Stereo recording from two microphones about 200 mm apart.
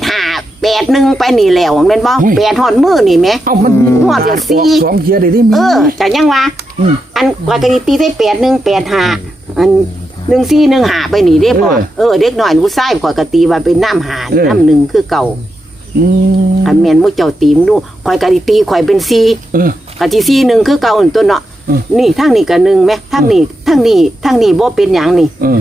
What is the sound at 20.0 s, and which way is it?
Speech, centre (ahead or behind).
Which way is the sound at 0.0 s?
Centre (ahead or behind).